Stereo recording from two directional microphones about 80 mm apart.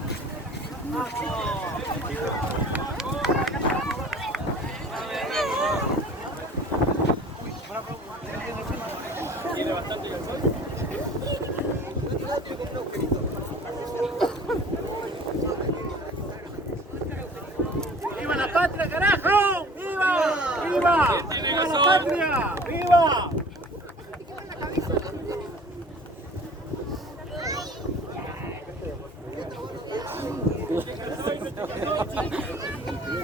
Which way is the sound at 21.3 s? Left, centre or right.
Right.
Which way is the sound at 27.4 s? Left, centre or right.
Right.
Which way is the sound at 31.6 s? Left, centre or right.
Right.